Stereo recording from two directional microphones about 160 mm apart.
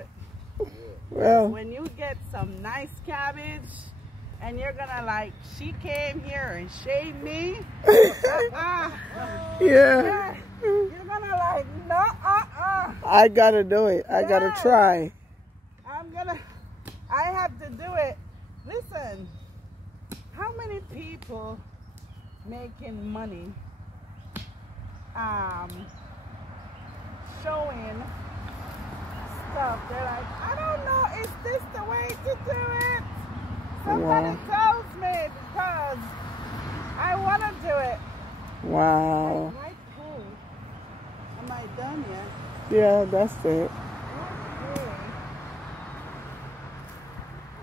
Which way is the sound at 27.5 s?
15° right (ahead or behind).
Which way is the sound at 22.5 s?
15° right (ahead or behind).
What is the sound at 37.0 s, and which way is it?
Speech, 15° right (ahead or behind).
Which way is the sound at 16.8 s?
20° right (ahead or behind).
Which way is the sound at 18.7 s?
20° right (ahead or behind).